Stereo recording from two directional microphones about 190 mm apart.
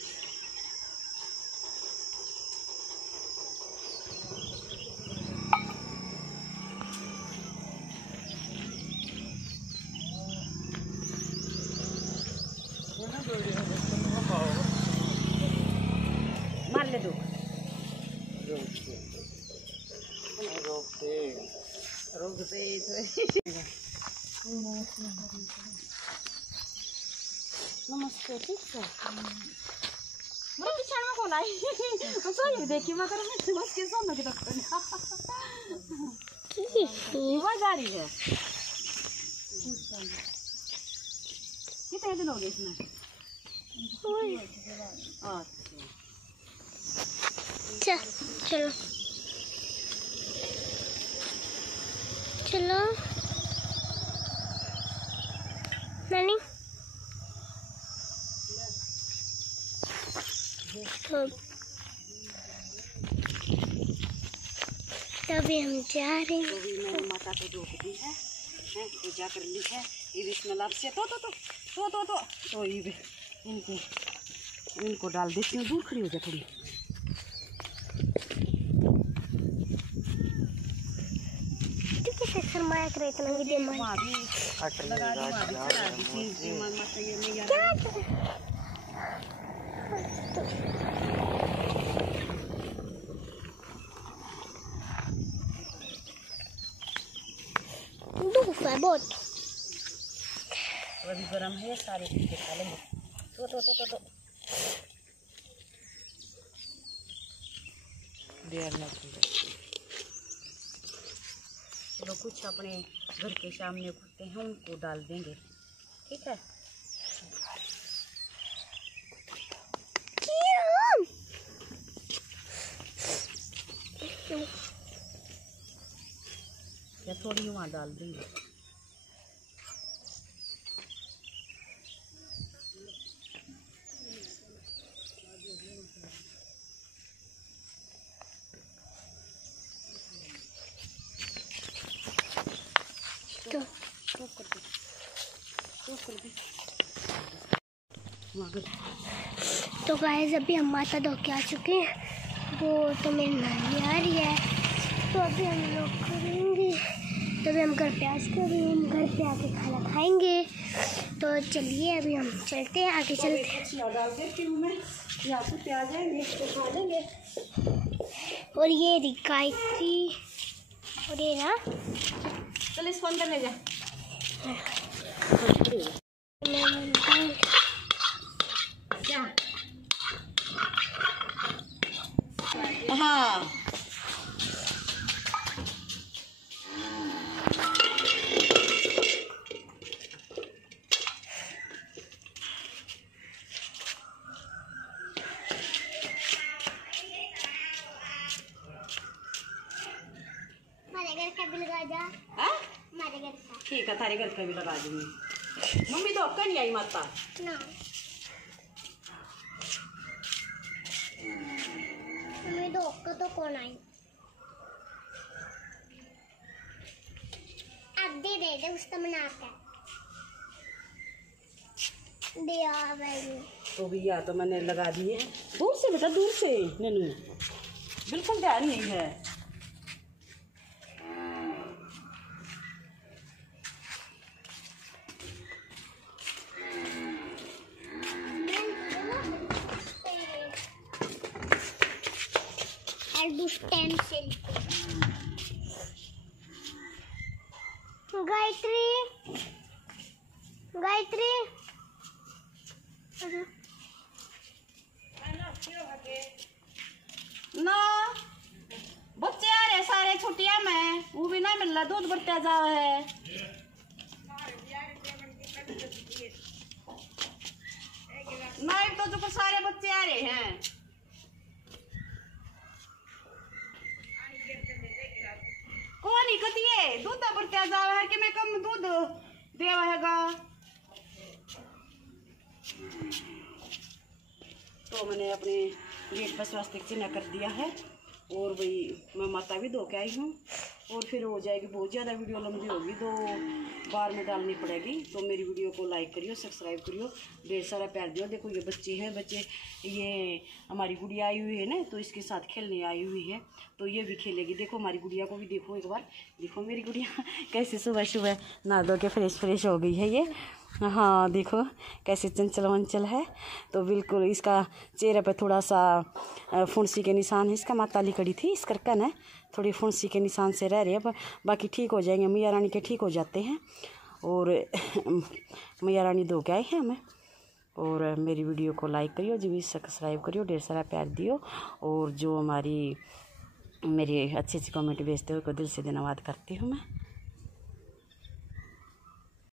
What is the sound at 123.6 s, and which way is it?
Wild animals, 25° right (ahead or behind).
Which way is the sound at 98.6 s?
5° right (ahead or behind).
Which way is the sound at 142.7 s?
5° right (ahead or behind).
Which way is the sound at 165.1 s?
15° left (ahead or behind).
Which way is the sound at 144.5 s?
10° left (ahead or behind).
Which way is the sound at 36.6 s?
Centre (ahead or behind).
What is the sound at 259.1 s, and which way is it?
A woman's voice, 5° right (ahead or behind).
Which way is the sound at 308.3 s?
35° right (ahead or behind).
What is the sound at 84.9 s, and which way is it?
Speech, 25° left (ahead or behind).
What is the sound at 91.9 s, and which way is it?
Roaring cats, centre (ahead or behind).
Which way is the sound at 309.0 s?
5° right (ahead or behind).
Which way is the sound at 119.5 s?
5° left (ahead or behind).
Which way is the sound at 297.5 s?
5° left (ahead or behind).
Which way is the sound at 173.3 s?
Centre (ahead or behind).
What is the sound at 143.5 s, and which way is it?
Speech, centre (ahead or behind).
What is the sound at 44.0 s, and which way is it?
Speech, 15° right (ahead or behind).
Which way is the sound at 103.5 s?
15° right (ahead or behind).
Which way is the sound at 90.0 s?
50° right (ahead or behind).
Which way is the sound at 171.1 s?
10° right (ahead or behind).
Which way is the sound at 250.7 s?
Centre (ahead or behind).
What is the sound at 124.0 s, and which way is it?
Wild animals, 5° right (ahead or behind).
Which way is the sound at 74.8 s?
Centre (ahead or behind).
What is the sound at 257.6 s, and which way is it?
A woman's voice, centre (ahead or behind).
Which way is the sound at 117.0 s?
Centre (ahead or behind).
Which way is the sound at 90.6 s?
70° right (ahead or behind).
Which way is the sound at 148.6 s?
10° right (ahead or behind).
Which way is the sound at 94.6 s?
15° left (ahead or behind).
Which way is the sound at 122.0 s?
15° left (ahead or behind).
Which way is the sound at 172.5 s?
15° left (ahead or behind).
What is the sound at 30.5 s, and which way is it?
Cricket, 5° left (ahead or behind).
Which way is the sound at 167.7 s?
Centre (ahead or behind).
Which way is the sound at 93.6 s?
15° left (ahead or behind).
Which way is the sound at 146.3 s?
35° left (ahead or behind).